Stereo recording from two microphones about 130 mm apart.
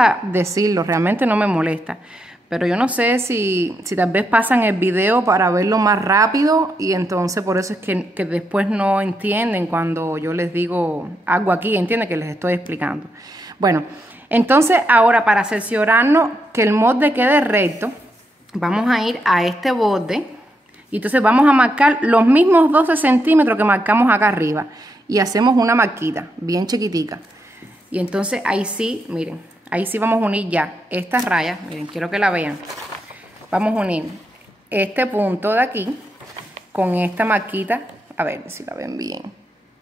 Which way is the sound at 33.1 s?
10° right (ahead or behind).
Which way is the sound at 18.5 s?
5° right (ahead or behind).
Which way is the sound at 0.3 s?
25° right (ahead or behind).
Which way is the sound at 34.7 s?
15° right (ahead or behind).